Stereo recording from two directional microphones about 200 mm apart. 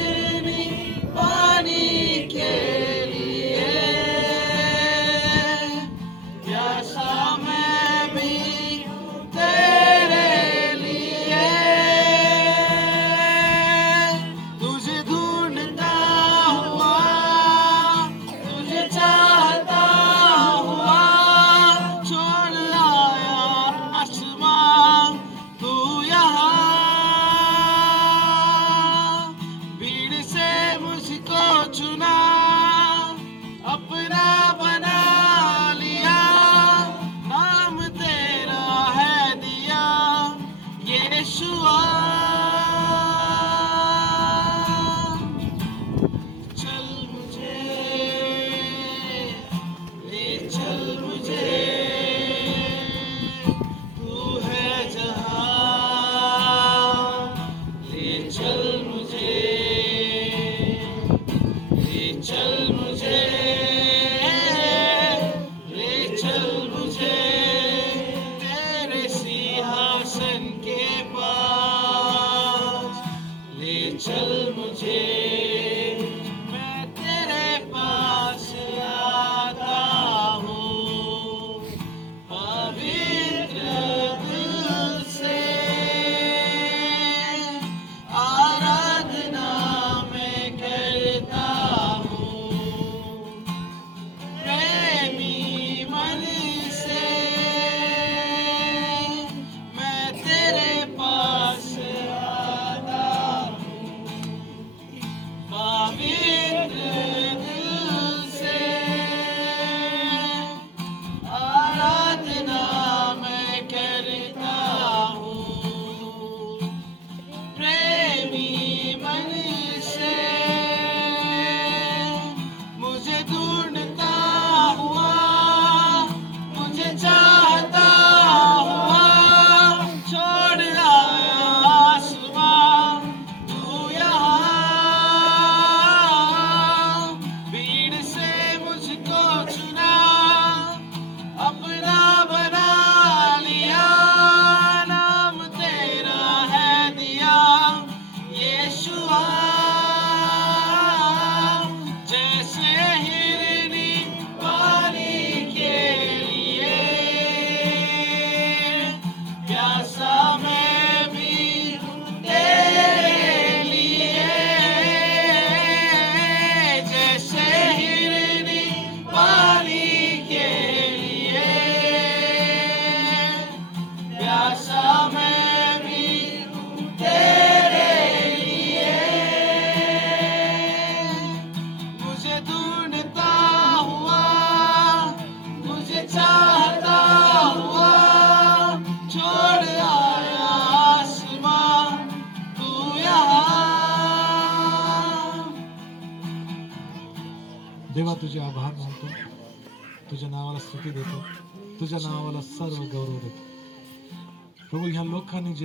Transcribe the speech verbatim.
चल मुझे, मैं तेरे पास आता हूँ पवित्र दिल से, आराधना मैं करता हूँ प्रेमी मन से, मैं तेरे पास देवा तुझे आभार मानतो, तुझ्या नावाला स्तुती देतो, तुझ्या नावाला सर्व गौरव देतो प्रभू. ह्या लोकांनी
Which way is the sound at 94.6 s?
35° left (ahead or behind).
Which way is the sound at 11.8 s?
25° left (ahead or behind).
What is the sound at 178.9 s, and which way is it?
Choir, 30° left (ahead or behind).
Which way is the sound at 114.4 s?
30° left (ahead or behind).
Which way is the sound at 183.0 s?
30° left (ahead or behind).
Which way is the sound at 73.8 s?
30° left (ahead or behind).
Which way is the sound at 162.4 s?
30° left (ahead or behind).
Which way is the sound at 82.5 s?
30° left (ahead or behind).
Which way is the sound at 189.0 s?
30° left (ahead or behind).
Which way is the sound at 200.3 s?
30° left (ahead or behind).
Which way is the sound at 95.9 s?
35° left (ahead or behind).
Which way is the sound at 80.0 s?
30° left (ahead or behind).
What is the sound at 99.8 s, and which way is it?
Music, 35° left (ahead or behind).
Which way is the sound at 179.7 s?
30° left (ahead or behind).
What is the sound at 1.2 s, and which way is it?
Choir, 30° left (ahead or behind).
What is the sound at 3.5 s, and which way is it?
Music, 30° left (ahead or behind).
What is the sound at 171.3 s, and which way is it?
Singing, 35° left (ahead or behind).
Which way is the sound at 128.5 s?
30° left (ahead or behind).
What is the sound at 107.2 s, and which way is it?
Music, 30° left (ahead or behind).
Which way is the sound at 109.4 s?
30° left (ahead or behind).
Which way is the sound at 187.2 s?
30° left (ahead or behind).